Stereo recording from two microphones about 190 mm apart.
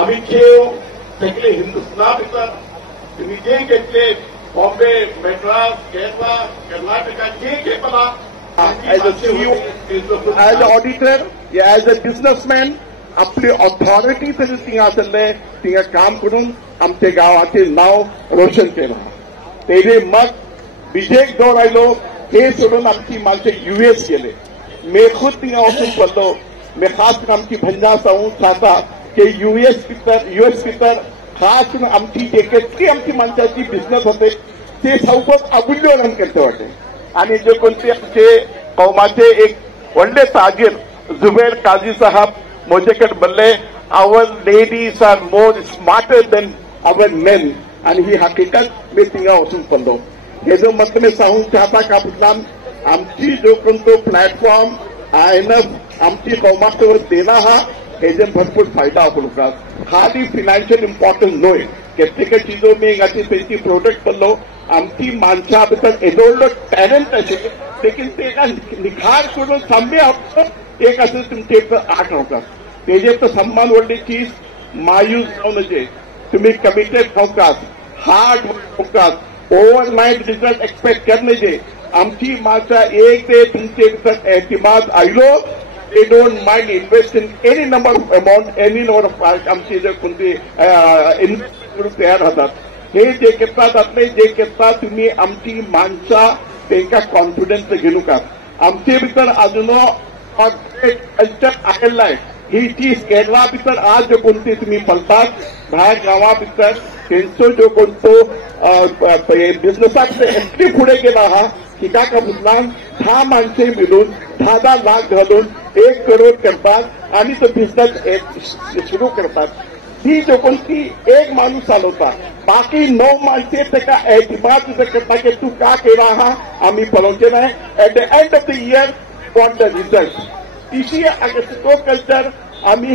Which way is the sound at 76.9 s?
50° left (ahead or behind).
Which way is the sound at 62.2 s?
45° left (ahead or behind).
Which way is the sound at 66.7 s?
55° left (ahead or behind).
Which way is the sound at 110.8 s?
50° left (ahead or behind).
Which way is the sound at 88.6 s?
60° left (ahead or behind).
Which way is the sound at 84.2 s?
50° left (ahead or behind).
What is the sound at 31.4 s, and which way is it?
A man's voice, 40° left (ahead or behind).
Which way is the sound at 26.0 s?
45° left (ahead or behind).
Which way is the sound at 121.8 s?
60° left (ahead or behind).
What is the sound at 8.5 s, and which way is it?
A man's voice, 65° left (ahead or behind).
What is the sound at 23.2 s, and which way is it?
A man's voice, 40° left (ahead or behind).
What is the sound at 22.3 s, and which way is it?
A man's voice, 55° left (ahead or behind).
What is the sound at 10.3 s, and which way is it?
A man's voice, 60° left (ahead or behind).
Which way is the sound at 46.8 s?
45° left (ahead or behind).